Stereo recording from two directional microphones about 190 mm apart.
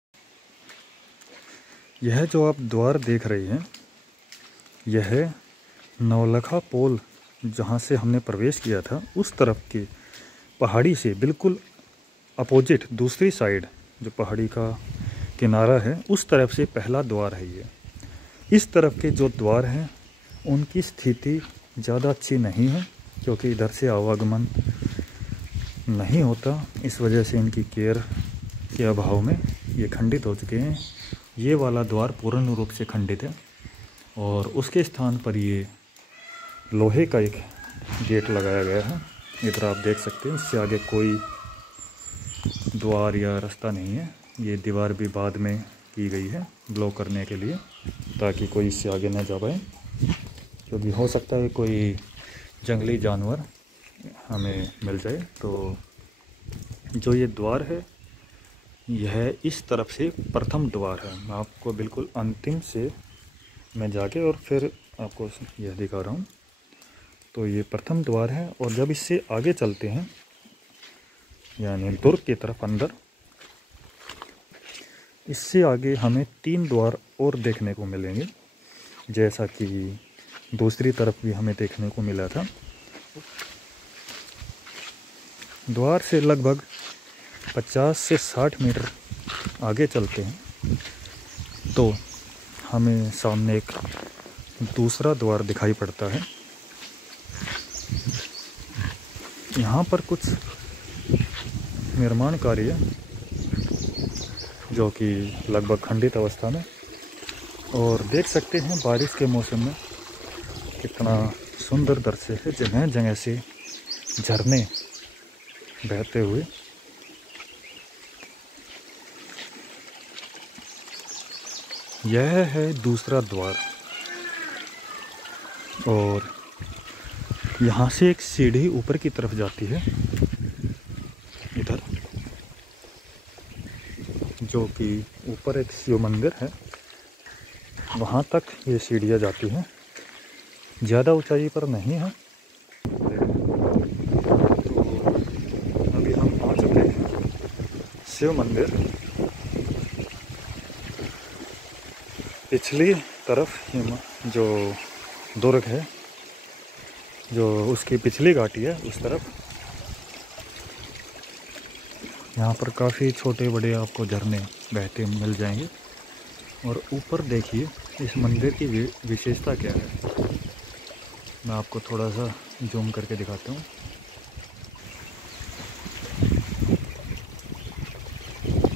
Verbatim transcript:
यह जो आप द्वार देख रहे हैं, यह है नौलखा पोल जहाँ से हमने प्रवेश किया था, उस तरफ की पहाड़ी से बिल्कुल अपोजिट दूसरी साइड जो पहाड़ी का किनारा है उस तरफ से पहला द्वार है ये। इस तरफ के जो द्वार हैं उनकी स्थिति ज़्यादा अच्छी नहीं है, क्योंकि इधर से आवागमन नहीं होता, इस वजह से इनकी केयर के अभाव में ये खंडित हो चुके हैं। ये वाला द्वार पूर्ण रूप से खंडित है और उसके स्थान पर ये लोहे का एक गेट लगाया गया है। इधर आप देख सकते हैं, इससे आगे कोई द्वार या रास्ता नहीं है। ये दीवार भी बाद में की गई है ब्लॉक करने के लिए, ताकि कोई इससे आगे ना जा पाए, क्योंकि हो सकता है कोई जंगली जानवर हमें मिल जाए। तो जो ये द्वार है यह इस तरफ से प्रथम द्वार है। मैं आपको बिल्कुल अंतिम से मैं जाके और फिर आपको यह दिखा रहा हूँ। तो ये प्रथम द्वार है और जब इससे आगे चलते हैं यानी दुर्ग की तरफ अंदर, इससे आगे हमें तीन द्वार और देखने को मिलेंगे, जैसा कि दूसरी तरफ भी हमें देखने को मिला था। द्वार से लगभग पचास से साठ मीटर आगे चलते हैं तो हमें सामने एक दूसरा द्वार दिखाई पड़ता है। यहाँ पर कुछ निर्माण कार्य जो कि लगभग खंडित अवस्था में, और देख सकते हैं बारिश के मौसम में कितना सुंदर दृश्य है। जगह जगह से झरने बहते हुए। यह है दूसरा द्वार और यहाँ से एक सीढ़ी ऊपर की तरफ जाती है इधर, जो कि ऊपर एक शिव मंदिर है, वहाँ तक ये सीढ़ियाँ जाती हैं। ज़्यादा ऊंचाई पर नहीं है। तो अभी हम पहुँच चुके हैं शिव मंदिर। पिछली तरफ जो दुर्ग है, जो उसकी पिछली घाटी है, उस तरफ यहाँ पर काफ़ी छोटे बड़े आपको झरने बहते मिल जाएंगे। और ऊपर देखिए इस मंदिर की विशेषता क्या है, मैं आपको थोड़ा सा जूम करके दिखाता हूँ।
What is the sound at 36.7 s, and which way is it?
Speech, 5° right (ahead or behind).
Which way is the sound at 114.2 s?
15° right (ahead or behind).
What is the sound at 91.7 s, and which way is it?
Speech, centre (ahead or behind).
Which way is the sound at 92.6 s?
10° left (ahead or behind).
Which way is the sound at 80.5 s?
15° left (ahead or behind).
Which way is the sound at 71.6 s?
10° left (ahead or behind).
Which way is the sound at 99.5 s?
5° left (ahead or behind).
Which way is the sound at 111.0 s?
10° left (ahead or behind).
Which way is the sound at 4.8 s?
10° left (ahead or behind).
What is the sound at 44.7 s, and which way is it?
Speech, 10° right (ahead or behind).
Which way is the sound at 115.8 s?
Centre (ahead or behind).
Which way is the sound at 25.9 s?
15° left (ahead or behind).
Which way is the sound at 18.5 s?
5° left (ahead or behind).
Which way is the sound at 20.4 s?
20° left (ahead or behind).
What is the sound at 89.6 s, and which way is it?
Speech, centre (ahead or behind).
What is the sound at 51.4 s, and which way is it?
Speech, 5° right (ahead or behind).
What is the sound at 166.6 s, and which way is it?
Speech, 5° right (ahead or behind).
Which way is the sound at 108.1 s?
10° left (ahead or behind).